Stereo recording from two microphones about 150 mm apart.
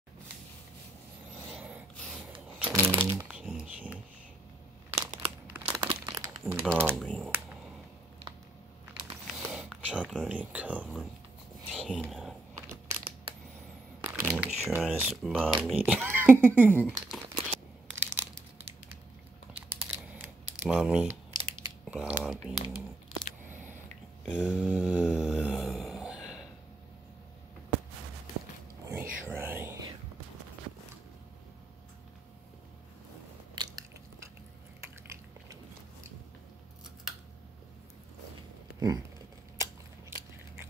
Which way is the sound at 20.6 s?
5° right (ahead or behind).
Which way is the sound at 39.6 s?
20° right (ahead or behind).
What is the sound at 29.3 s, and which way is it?
Whispering, 15° right (ahead or behind).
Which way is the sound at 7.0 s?
5° left (ahead or behind).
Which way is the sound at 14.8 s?
10° right (ahead or behind).